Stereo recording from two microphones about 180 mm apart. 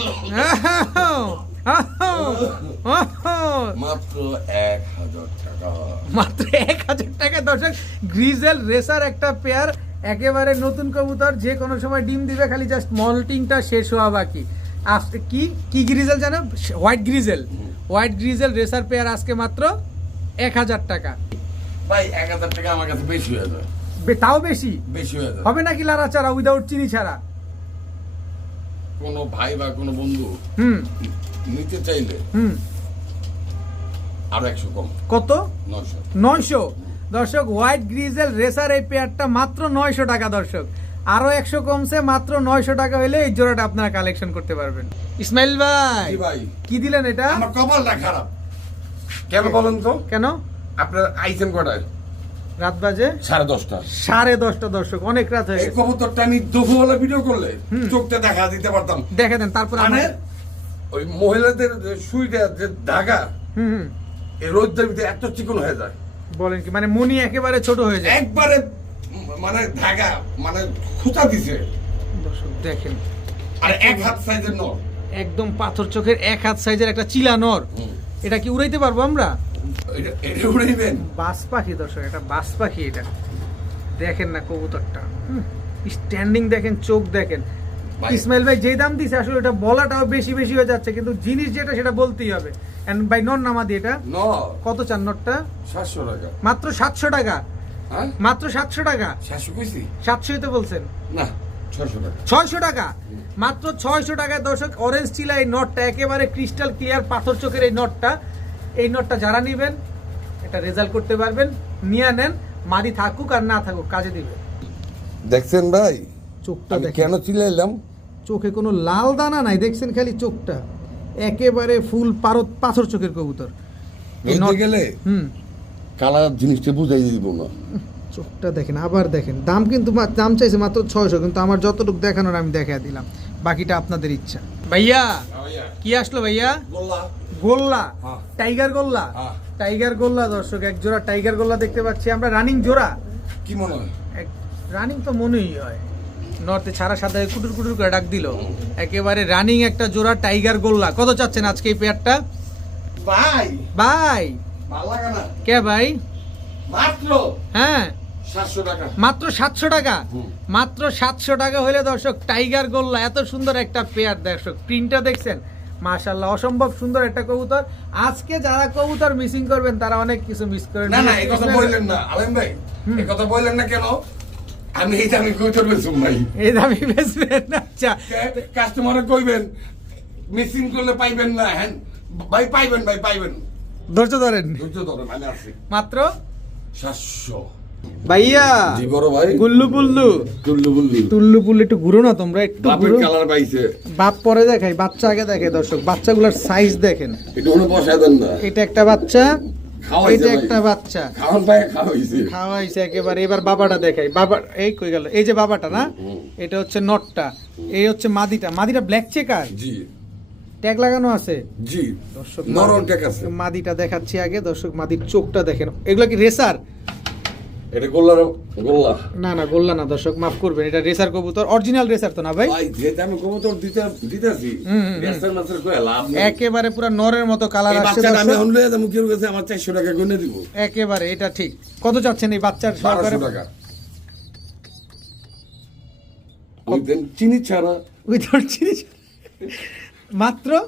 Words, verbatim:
মাত্র এক হাজার টাকা মাত্র এক হাজার টাকা দর্শক গ্রিজেল রেসার একটা পেয়ার একেবারে নতুন কবুতর যে কোনো সময় ডিম দিবে খালি জাস্ট মল্টিংটা শেষ হওয়া বাকি কি কি গ্রিজেল জানো white grizzle white grizzle racer pair আজকে মাত্র এক হাজার টাকা ভাই এক হাজার টাকা আমার কাছে বেশি হয়ে যায় তাও বেশি বেশি হয়ে যায় হবে নাকি লারা ছাড়া উইদাউট চিনি ছাড়া কোনো ভাই বা কোনো বন্ধু হুম নিতে চাইলে হুম আর একশো কম কত নয়শো নয়শো দর্শক হোয়াইট গ্রিজেল রেসার এই পেয়ারটা মাত্র নয়শো টাকা দর্শক আরো একশো কমছে মাত্র নয়শো টাকা হলে এই জোড়াটা আপনারা কালেকশন করতে পারবেন ইসমাইল ভাই ভাই কি দিলেন এটা আমার কপালটা খারাপ কেন বলেন তো কেন আপনার আইটেম কটায় রাত বাজে সাড়ে দশটা সাড়ে দশটা দর্শক অনেক রাত হয়ে গেছে এই কবুতরটা আমি দুপুরবেলা ভিডিও করলে চোখটা দেখা দিতে পারতাম দেখে দেন তারপর মানে ওই মহিলাদের সুইটা যে ঢাকা হুম এই রোদের ভিতরে এত চিকন হয়ে যায় বলেন কি মানে মনি একেবারে ছোট হয়ে যায় একবারে মানে ঢাকা মানে খুঁচা দিছে দর্শক দেখেন আর এক হাত সাইজের নর একদম পাথর চোখের এক হাত সাইজের একটা চিলা নর এটা কি উড়াইতে পারবো আমরা এটা এটা উড়াইবেন বাস পাখি দর্শক এটা বাস পাখি এটা দেখেন না কবুতরটা স্ট্যান্ডিং দেখেন চোখ দেখেন ইসমাইল ভাই যে দাম দিছে আসলে এটা বলাটাও বেশি বেশি হয়ে যাচ্ছে কিন্তু জিনিস যেটা সেটা বলতেই হবে এন্ড বাই নর নামা দিয়ে এটা কত চান নরটা সাতশো টাকা মাত্র সাতশো টাকা হ্যাঁ মাত্র সাতশো টাকা সাতশো কইছি সাতশোই তো বলছেন না ছয়শো টাকা ছয়শো টাকা মাত্র ছয়শো টাকায় দর্শক অরেঞ্জ চিলা এই নটটা একেবারে ক্রিস্টাল ক্লিয়ার পাথর চোখের এই নটটা এই নটটা যারা নেবেন এটা রেজাল্ট করতে পারবেন নিয়ে নেন মাদি থাকুক আর না থাকুক কাজে দিবে দেখছেন ভাই চোখটা কেন চিলাইলাম চোখে কোনো লাল দানা নাই দেখছেন খালি চোখটা একেবারে ফুল পারত পাথর চোখের কবুতর এই নট গেলে হুম কালার জিনিসটা বুঝাই দিব না চোখটা দেখেন আবার দেখেন দাম কিন্তু দাম চাইছে মাত্র ছয়শো কিন্তু আমার যতটুকু দেখানোর আমি দেখাই দিলাম বাকিটা আপনাদের ইচ্ছা ভাইয়া কি আসলো ভাইয়া গোল্লা গোল্লা টাইগার গোল্লা টাইগার গোল্লা দর্শক এক জোড়া টাইগার গোল্লা দেখতে পাচ্ছি আমরা রানিং জোড়া কি মনে হয় রানিং তো মনেই হয় নর্থে ছাড়া সাদা কুটুর কুটুর করে ডাক দিল একেবারে রানিং একটা জোড়া টাইগার গোল্লা কত চাচ্ছেন আজকে এই পেয়ারটা ভাই ভাই ভালো লাগে না কে ভাই মাত্র হ্যাঁ সাতশো টাকা মাত্র সাতশো টাকা মাত্র সাতশো টাকা হলে দর্শক টাইগার গোল্লা এত সুন্দর একটা পেয়ার দর্শক প্রিন্টটা দেখছেন মাশাআল্লাহ অসম্ভব সুন্দর একটা কবুতর আজকে যারা কবুতর মিসিং করবেন তারা অনেক কিছু মিস করেন না না এই কথা বললেন না আলেম ভাই এই কথা বললেন না কেন আমি এই দামে কবুতর বেচুম ভাই এই দামে বেচবেন আচ্ছা কাস্টমারে কইবেন মিসিং করলে পাইবেন না হ্যাঁ ভাই পাইবেন ভাই পাইবেন ধৈর্য ধরেন ধৈর্য ধরেন আমি আছি মাত্র সাতশো ভাইয়া জি বড় ভাই গুল্লু পুল্লু গুল্লু পুল্লু তুল্লু পুল্লু একটু ঘুরো না তোমরা একটু ঘুরো কালার পাইছে বাপ পরে দেখাই বাচ্চা আগে দেখে দর্শক বাচ্চাগুলোর সাইজ দেখেন এটা কোনো বসায় দেন না এটা একটা বাচ্চা খাওয়াইছে এটা একটা বাচ্চা খাওয়ান পায় খাওয়াইছে খাওয়াইছে একেবারে এবার বাবাটা দেখাই বাবা এই কই গেল এই যে বাবাটা না এটা হচ্ছে নটটা এই হচ্ছে মাদিটা মাদিটা ব্ল্যাক চেকার জি ট্যাগ লাগানো আছে জি দর্শক নরম ট্যাগ আছে মাদিটা দেখাচ্ছি আগে দর্শক মাদির চোখটা দেখেন এগুলা কি রেসার এটা গোল্লা গোল্লা না না গোল্লা না দর্শক মাফ করবেন এটা রেসার কবুতর অরিজিনাল রেসার তো না ভাই ভাই যে আমি কবুতর দিতে দিতেছি রেসার মাছের কই লাভ একেবারে পুরো নরের মতো কালার আসছে বাচ্চা আমি অন লয়ে যাবো কির কাছে আমার চারশো টাকা গুনে দিব একেবারে এটা ঠিক কত চাচ্ছেন এই বাচ্চার সরকারে বারোশো টাকা ওই দেন চিনি ছাড়া ওই ধর চিনি মাত্র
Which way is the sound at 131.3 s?
5° left (ahead or behind).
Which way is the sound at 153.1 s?
40° right (ahead or behind).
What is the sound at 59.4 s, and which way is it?
Speech, 15° right (ahead or behind).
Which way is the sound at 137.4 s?
15° right (ahead or behind).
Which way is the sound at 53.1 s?
25° left (ahead or behind).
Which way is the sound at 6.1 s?
Centre (ahead or behind).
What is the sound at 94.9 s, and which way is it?
A woman's voice, 15° left (ahead or behind).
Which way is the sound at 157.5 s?
5° left (ahead or behind).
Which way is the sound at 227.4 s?
20° left (ahead or behind).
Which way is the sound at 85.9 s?
Centre (ahead or behind).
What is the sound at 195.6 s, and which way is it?
Speech, 5° right (ahead or behind).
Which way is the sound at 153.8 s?
Centre (ahead or behind).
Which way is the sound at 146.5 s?
10° left (ahead or behind).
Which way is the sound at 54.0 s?
10° right (ahead or behind).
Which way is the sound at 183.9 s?
20° left (ahead or behind).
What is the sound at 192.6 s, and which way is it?
A man's voice, 45° right (ahead or behind).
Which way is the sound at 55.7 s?
55° right (ahead or behind).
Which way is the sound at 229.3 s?
45° right (ahead or behind).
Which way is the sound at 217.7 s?
45° right (ahead or behind).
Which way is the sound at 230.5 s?
15° left (ahead or behind).